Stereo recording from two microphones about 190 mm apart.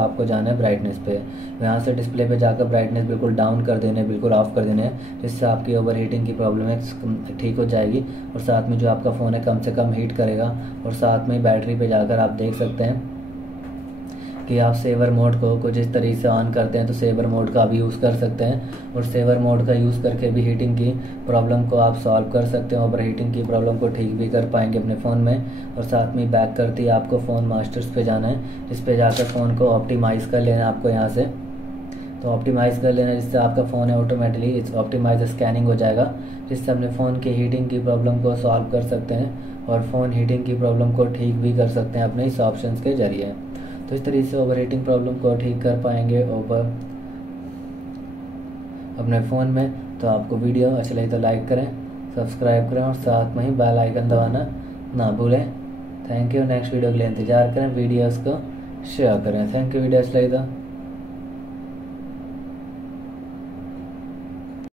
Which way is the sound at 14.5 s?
40° right (ahead or behind).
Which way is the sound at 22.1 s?
35° right (ahead or behind).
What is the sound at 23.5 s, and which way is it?
Speech, 40° right (ahead or behind).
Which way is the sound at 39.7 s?
40° right (ahead or behind).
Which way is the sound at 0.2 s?
35° right (ahead or behind).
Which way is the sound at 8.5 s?
40° right (ahead or behind).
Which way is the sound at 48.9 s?
40° right (ahead or behind).